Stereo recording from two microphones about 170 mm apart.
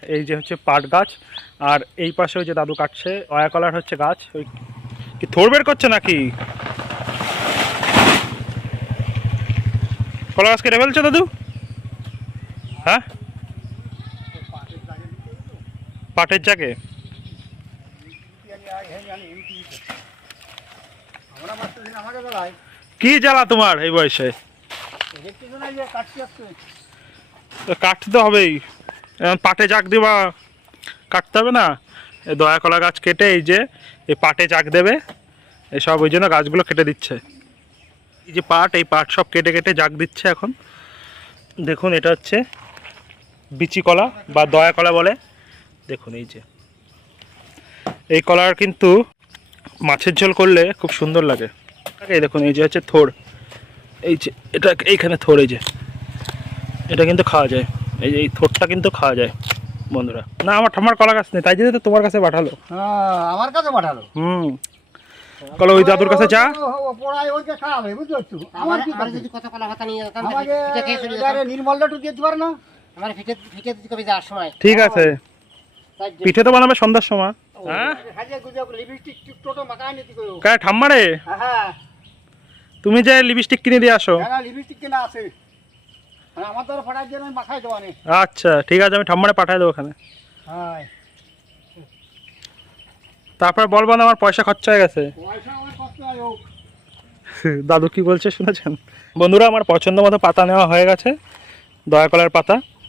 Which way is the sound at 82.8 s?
Centre (ahead or behind).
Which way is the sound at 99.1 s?
Centre (ahead or behind).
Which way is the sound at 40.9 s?
Centre (ahead or behind).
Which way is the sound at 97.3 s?
15° right (ahead or behind).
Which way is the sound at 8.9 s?
45° left (ahead or behind).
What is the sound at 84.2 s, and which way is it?
A man's voice, 10° left (ahead or behind).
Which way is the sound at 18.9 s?
10° right (ahead or behind).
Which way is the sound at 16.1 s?
5° right (ahead or behind).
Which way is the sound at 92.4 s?
5° right (ahead or behind).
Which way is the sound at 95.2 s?
60° right (ahead or behind).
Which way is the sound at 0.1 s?
10° left (ahead or behind).